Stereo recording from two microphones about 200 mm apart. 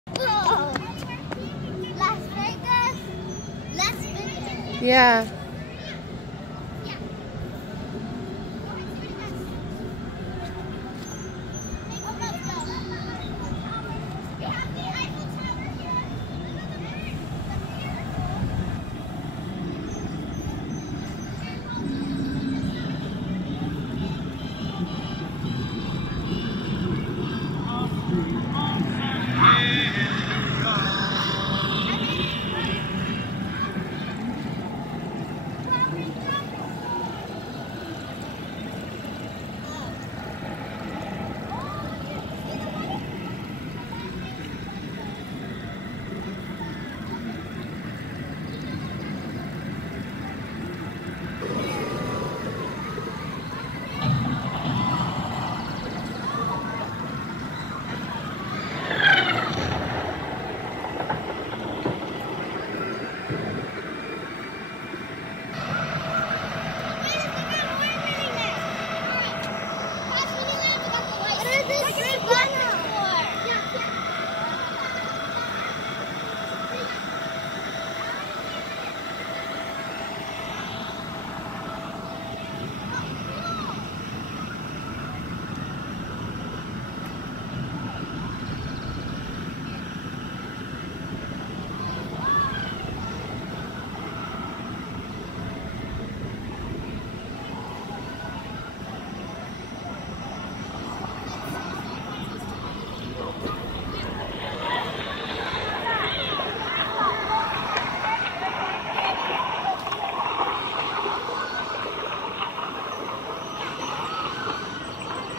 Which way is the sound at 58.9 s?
Centre (ahead or behind).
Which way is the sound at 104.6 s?
5° left (ahead or behind).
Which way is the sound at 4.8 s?
15° right (ahead or behind).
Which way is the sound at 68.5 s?
Centre (ahead or behind).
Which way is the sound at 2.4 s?
45° left (ahead or behind).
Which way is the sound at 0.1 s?
45° left (ahead or behind).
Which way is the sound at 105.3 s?
5° right (ahead or behind).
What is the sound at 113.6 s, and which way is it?
Vehicle, 10° right (ahead or behind).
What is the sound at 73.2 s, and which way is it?
Vehicle, 65° left (ahead or behind).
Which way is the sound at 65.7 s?
5° right (ahead or behind).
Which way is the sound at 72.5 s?
50° left (ahead or behind).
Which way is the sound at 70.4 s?
20° left (ahead or behind).